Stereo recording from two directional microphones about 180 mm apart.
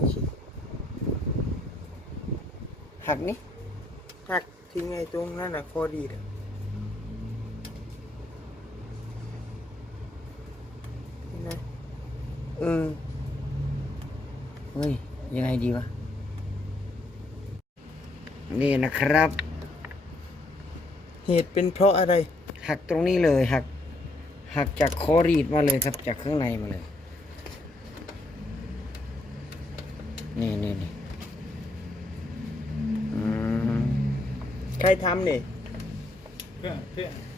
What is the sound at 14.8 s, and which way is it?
Speech, 5° left (ahead or behind).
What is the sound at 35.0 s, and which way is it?
Speech, 25° left (ahead or behind).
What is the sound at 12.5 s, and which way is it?
Speech, 5° left (ahead or behind).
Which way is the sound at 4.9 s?
20° left (ahead or behind).